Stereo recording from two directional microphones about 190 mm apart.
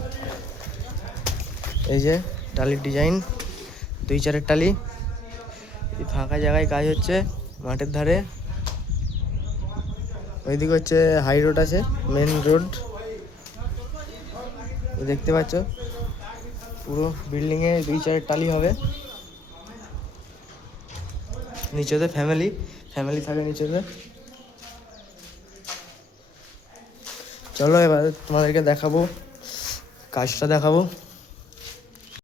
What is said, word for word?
এই যে টালির ডিজাইন, দুই চারের টালি। এই ফাঁকা জায়গায় কাজ হচ্ছে মাঠের ধারে। ওইদিকে হচ্ছে হাই রোড আছে, মেন রোড দেখতে পাচ্ছ। পুরো বিল্ডিংয়ে দুই চারের টালি হবে। নিচেতে ফ্যামিলি ফ্যামিলি থাকে নিচেতে। চলো এবার তোমাদেরকে দেখাবো, কাজটা দেখাবো।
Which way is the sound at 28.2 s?
30° left (ahead or behind).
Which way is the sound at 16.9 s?
25° left (ahead or behind).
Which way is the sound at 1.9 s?
15° left (ahead or behind).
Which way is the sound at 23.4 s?
25° left (ahead or behind).